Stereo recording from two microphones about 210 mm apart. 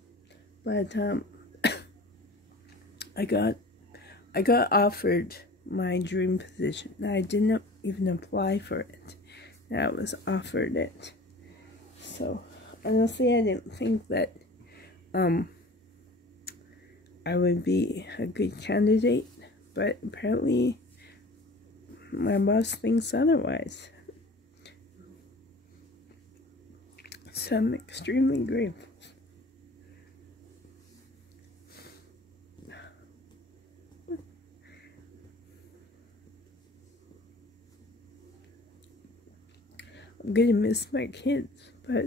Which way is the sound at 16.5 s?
45° left (ahead or behind).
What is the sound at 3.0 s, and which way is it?
Speech, 50° left (ahead or behind).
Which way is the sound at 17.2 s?
50° left (ahead or behind).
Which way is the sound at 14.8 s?
50° left (ahead or behind).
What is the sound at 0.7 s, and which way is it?
Throat clearing, 55° left (ahead or behind).